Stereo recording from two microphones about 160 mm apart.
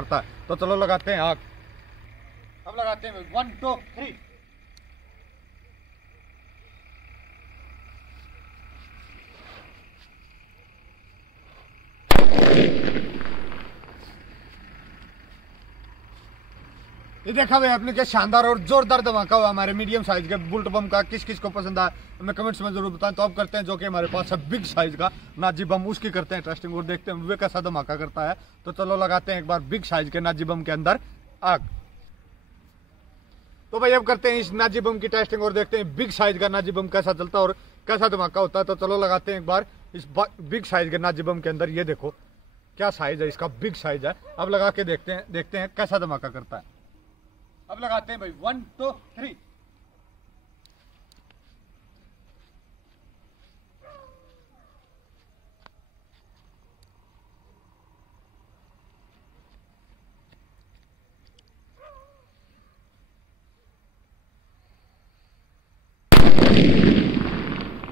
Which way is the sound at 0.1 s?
20° right (ahead or behind).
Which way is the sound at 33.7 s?
20° right (ahead or behind).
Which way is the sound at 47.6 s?
25° right (ahead or behind).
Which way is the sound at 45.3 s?
25° right (ahead or behind).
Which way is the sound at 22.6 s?
35° right (ahead or behind).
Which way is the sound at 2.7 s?
30° right (ahead or behind).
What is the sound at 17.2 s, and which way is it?
A man's voice, 40° right (ahead or behind).